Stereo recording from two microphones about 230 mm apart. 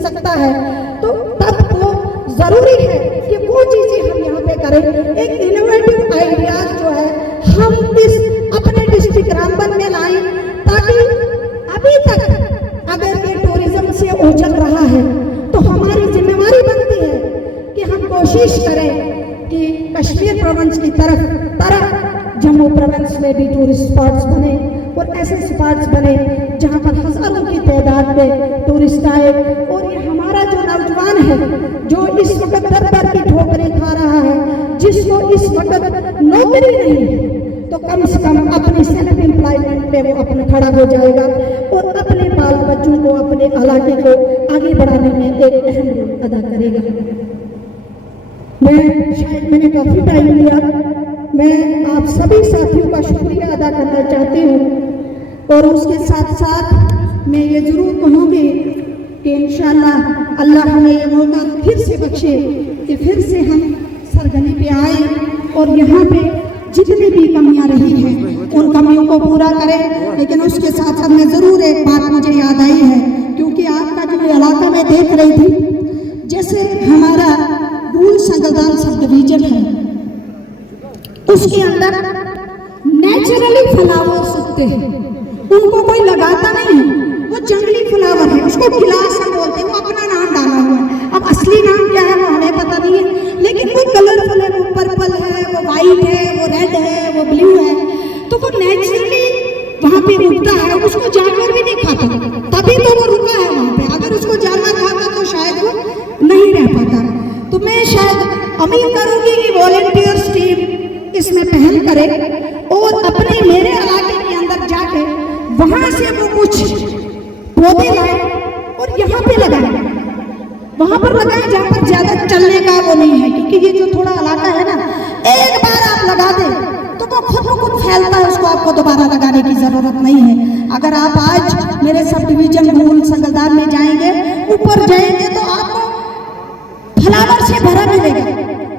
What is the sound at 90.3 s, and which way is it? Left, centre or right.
Music, centre.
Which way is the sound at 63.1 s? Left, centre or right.
Left.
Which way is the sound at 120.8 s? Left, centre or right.
Right.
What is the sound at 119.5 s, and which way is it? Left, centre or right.
Guitar, centre.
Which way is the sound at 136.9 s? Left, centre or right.
Centre.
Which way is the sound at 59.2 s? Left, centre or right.
Left.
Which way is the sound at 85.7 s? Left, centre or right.
Centre.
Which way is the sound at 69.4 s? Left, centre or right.
Centre.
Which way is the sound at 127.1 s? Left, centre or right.
Centre.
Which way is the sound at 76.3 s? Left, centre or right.
Centre.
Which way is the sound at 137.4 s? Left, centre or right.
Centre.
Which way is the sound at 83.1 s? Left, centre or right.
Centre.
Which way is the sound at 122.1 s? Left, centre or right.
Centre.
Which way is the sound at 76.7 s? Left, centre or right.
Centre.